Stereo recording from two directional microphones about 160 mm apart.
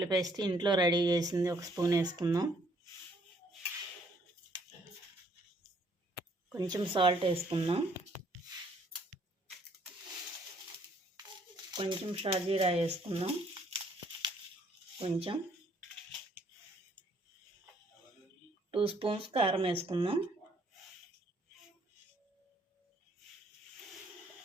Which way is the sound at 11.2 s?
25° right (ahead or behind).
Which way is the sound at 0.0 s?
25° right (ahead or behind).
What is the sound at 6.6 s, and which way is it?
Speech, 25° right (ahead or behind).